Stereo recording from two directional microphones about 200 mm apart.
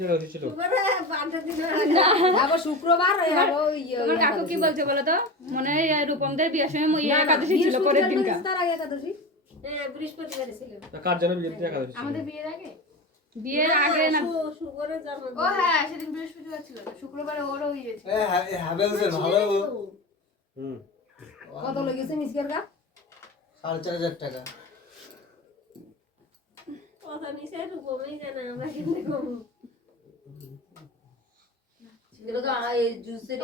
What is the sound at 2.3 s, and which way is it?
Speech, 25° left (ahead or behind).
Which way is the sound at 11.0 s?
50° right (ahead or behind).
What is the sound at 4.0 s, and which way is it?
A woman's voice, 45° right (ahead or behind).